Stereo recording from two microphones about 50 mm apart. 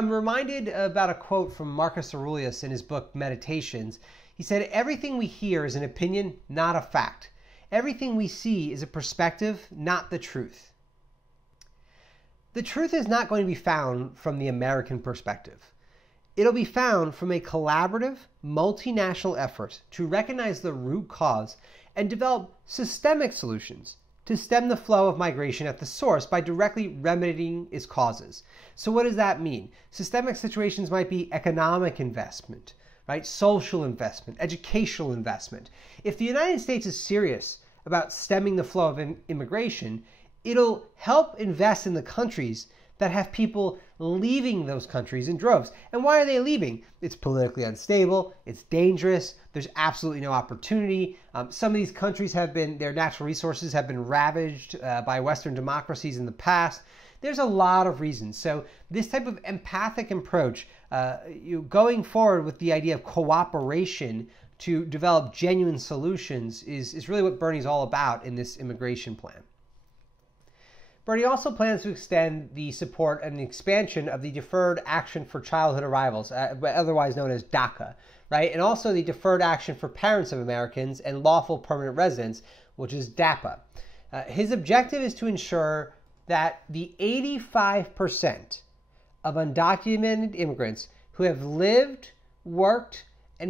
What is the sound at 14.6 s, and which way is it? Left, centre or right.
Speech, centre.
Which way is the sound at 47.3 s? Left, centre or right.
Left.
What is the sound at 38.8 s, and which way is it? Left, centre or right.
Speech, right.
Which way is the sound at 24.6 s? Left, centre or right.
Centre.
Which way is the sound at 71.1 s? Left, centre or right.
Left.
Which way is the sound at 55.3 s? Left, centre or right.
Centre.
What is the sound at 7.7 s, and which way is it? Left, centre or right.
Speech, centre.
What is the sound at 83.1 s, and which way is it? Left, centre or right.
A woman's voice, left.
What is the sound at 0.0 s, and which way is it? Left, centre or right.
Speech, centre.